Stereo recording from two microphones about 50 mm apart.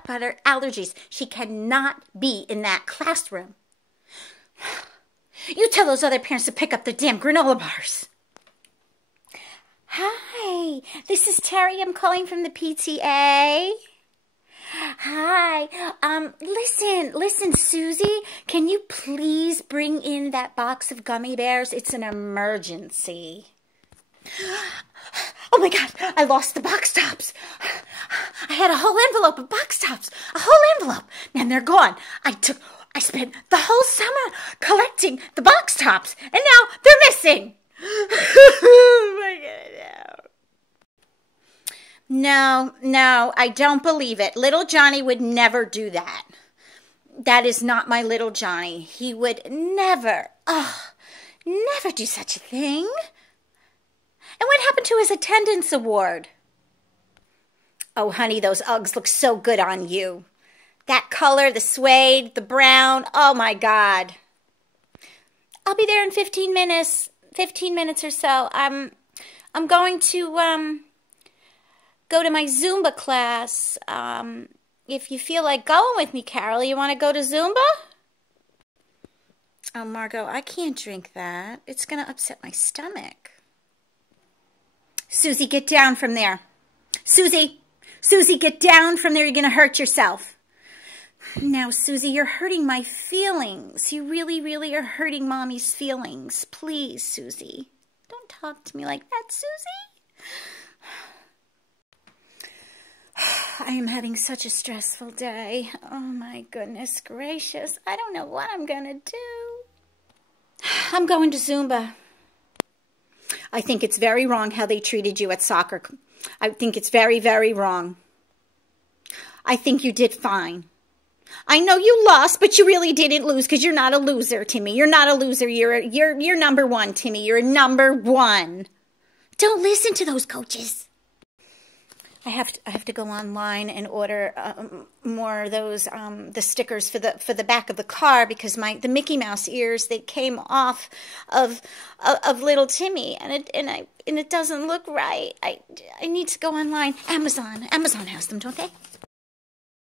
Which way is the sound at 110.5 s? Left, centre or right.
Centre.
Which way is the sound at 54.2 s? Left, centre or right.
Centre.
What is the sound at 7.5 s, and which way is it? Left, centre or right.
Female singing, centre.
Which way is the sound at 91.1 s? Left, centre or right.
Right.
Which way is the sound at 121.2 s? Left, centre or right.
Centre.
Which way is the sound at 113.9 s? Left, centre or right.
Right.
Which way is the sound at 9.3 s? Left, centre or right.
Right.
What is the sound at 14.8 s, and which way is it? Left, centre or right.
Speech, right.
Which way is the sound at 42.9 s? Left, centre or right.
Centre.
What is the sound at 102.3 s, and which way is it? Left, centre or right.
Gasp, right.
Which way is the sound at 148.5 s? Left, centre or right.
Right.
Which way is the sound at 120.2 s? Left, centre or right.
Right.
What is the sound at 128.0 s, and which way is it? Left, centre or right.
Speech, centre.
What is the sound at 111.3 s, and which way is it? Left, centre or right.
A woman's voice, centre.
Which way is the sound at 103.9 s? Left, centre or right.
Right.